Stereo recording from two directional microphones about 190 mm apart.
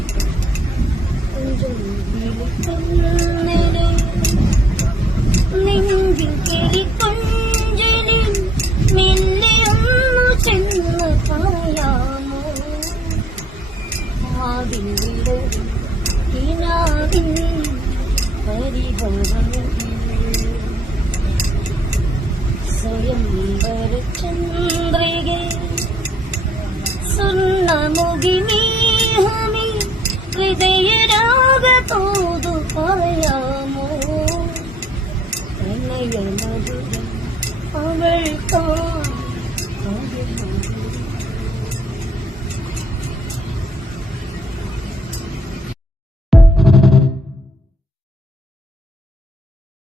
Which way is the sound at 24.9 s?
25° right (ahead or behind).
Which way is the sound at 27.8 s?
25° right (ahead or behind).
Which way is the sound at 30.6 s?
30° right (ahead or behind).